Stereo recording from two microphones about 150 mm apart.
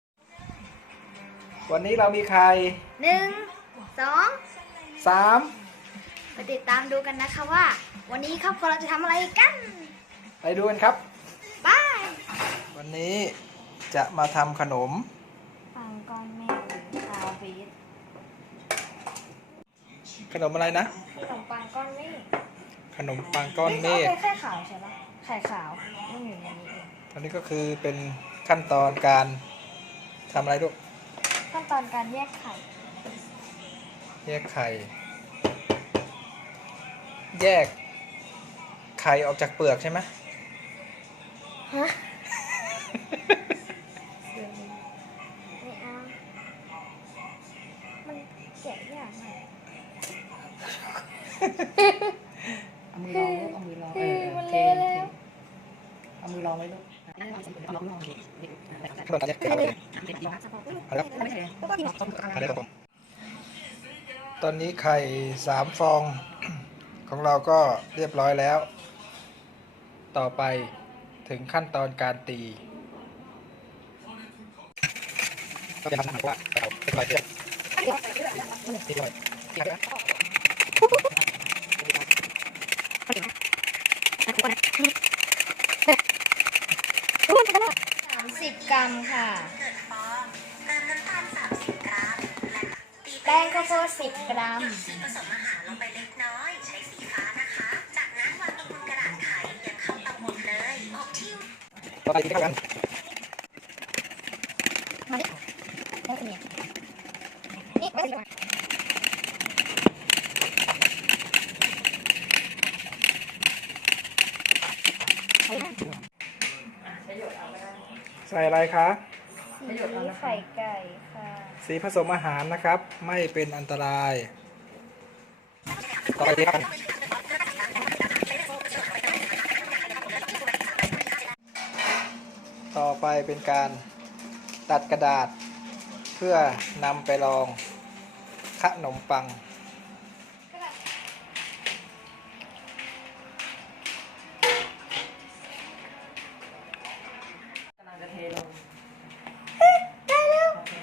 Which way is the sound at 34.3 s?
5° left (ahead or behind).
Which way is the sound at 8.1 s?
25° right (ahead or behind).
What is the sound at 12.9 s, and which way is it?
Speech, centre (ahead or behind).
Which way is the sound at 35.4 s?
55° right (ahead or behind).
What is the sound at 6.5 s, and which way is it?
A woman's voice, 20° right (ahead or behind).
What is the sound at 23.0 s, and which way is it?
Speech, 5° left (ahead or behind).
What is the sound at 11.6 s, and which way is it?
Music, 35° right (ahead or behind).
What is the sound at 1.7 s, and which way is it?
Speech, 20° left (ahead or behind).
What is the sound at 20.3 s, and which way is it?
Speech, centre (ahead or behind).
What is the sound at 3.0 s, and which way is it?
A woman's voice, 20° right (ahead or behind).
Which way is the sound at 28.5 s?
5° left (ahead or behind).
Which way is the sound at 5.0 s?
20° left (ahead or behind).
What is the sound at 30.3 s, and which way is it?
Speech, 10° left (ahead or behind).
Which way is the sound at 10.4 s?
20° left (ahead or behind).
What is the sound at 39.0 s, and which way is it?
Speech, 5° left (ahead or behind).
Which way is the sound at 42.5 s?
Centre (ahead or behind).